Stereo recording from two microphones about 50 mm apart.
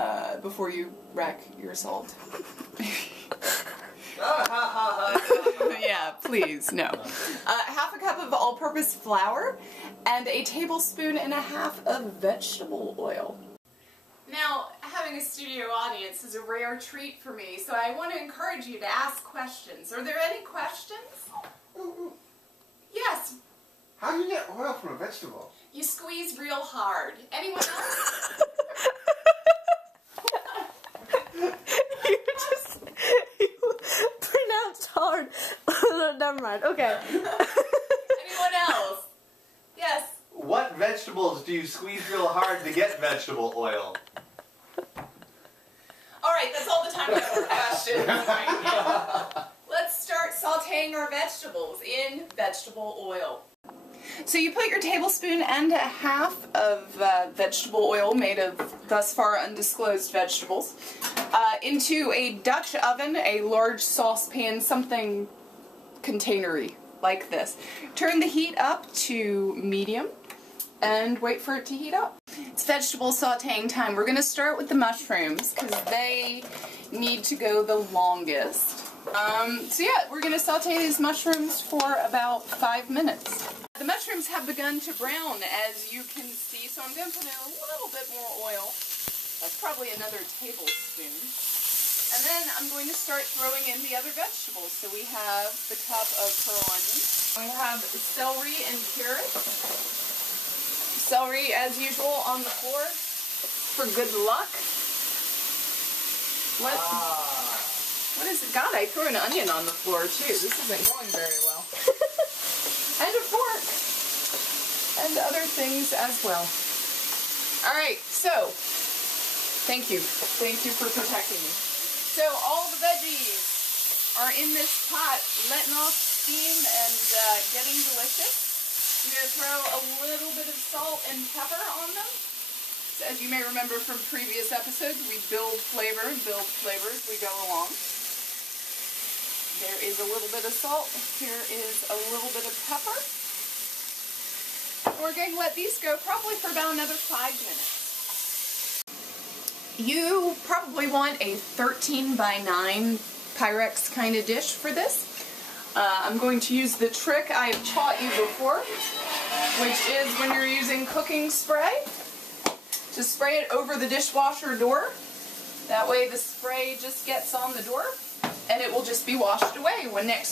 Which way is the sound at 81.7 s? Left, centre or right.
Centre.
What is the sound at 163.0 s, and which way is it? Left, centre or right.
Speech, centre.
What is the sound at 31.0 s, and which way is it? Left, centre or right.
Laughter, centre.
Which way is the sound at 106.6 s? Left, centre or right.
Centre.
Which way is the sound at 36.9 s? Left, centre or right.
Centre.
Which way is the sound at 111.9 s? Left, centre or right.
Centre.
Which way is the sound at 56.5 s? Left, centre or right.
Centre.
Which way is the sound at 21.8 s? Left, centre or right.
Centre.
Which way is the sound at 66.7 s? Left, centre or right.
Centre.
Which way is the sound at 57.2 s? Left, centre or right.
Centre.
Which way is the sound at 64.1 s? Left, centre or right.
Centre.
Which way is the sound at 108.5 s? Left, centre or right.
Centre.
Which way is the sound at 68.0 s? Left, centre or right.
Centre.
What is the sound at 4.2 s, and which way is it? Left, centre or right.
A woman's voice, centre.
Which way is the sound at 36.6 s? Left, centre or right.
Centre.